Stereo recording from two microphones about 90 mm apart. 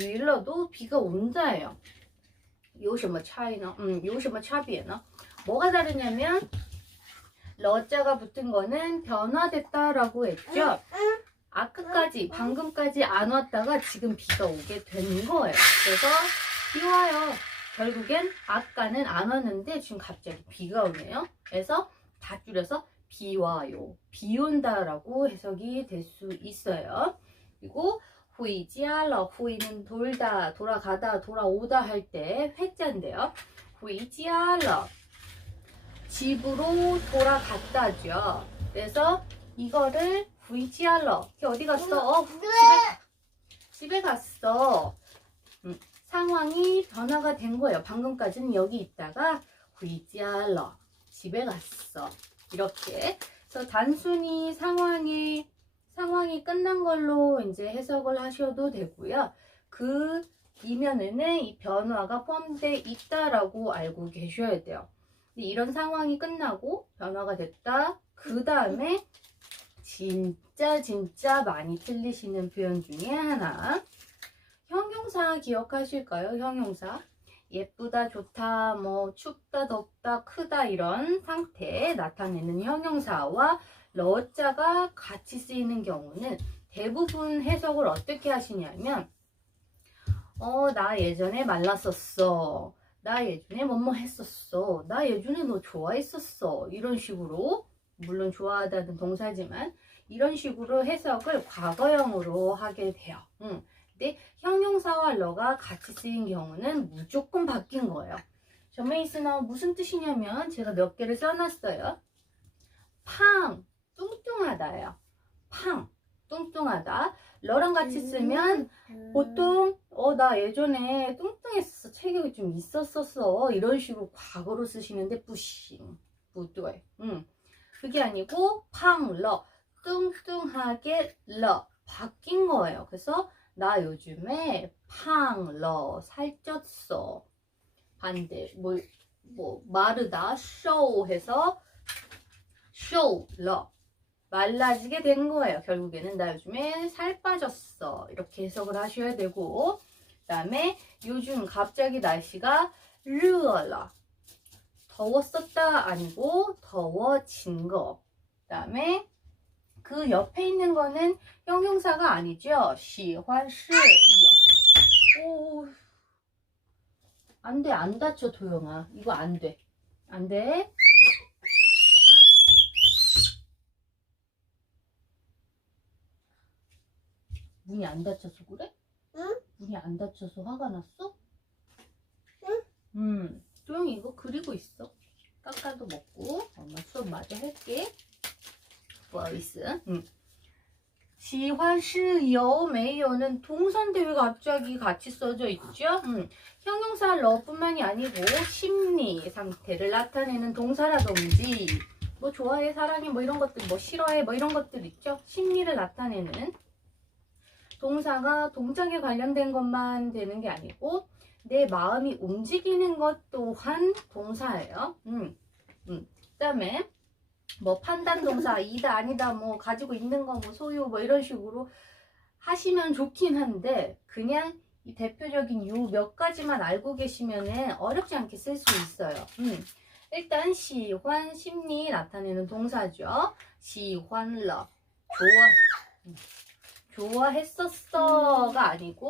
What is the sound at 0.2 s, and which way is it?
A woman's voice, 15° left (ahead or behind).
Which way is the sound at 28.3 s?
35° left (ahead or behind).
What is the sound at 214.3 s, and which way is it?
A woman's voice, 25° left (ahead or behind).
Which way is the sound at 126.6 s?
25° left (ahead or behind).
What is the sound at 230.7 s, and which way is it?
A woman's voice, 25° left (ahead or behind).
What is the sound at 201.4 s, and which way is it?
Speech, 20° right (ahead or behind).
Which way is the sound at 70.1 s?
25° left (ahead or behind).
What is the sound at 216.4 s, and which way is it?
A woman's voice, 20° left (ahead or behind).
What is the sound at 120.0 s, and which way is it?
Speech, 25° left (ahead or behind).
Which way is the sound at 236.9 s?
15° left (ahead or behind).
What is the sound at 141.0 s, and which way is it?
Speech, 20° left (ahead or behind).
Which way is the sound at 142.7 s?
15° left (ahead or behind).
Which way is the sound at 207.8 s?
20° left (ahead or behind).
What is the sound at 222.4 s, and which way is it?
A woman's voice, 30° left (ahead or behind).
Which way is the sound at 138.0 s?
30° left (ahead or behind).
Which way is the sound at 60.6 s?
25° left (ahead or behind).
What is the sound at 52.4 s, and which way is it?
Speech, 40° left (ahead or behind).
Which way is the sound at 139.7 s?
35° left (ahead or behind).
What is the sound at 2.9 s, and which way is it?
A woman's voice, 20° left (ahead or behind).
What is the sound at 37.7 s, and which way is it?
A woman's voice, 20° left (ahead or behind).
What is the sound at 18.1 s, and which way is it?
A woman's voice, 20° left (ahead or behind).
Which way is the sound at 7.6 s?
15° left (ahead or behind).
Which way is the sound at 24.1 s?
20° left (ahead or behind).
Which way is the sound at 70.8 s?
20° left (ahead or behind).